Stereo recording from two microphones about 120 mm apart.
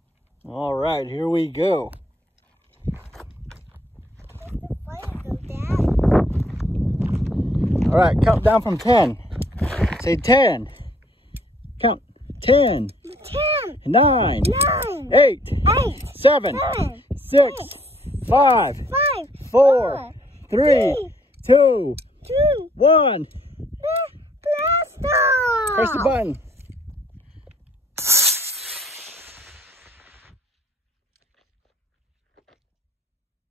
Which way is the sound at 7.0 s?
20° right (ahead or behind).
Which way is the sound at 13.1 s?
55° right (ahead or behind).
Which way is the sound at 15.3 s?
50° left (ahead or behind).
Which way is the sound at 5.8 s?
Centre (ahead or behind).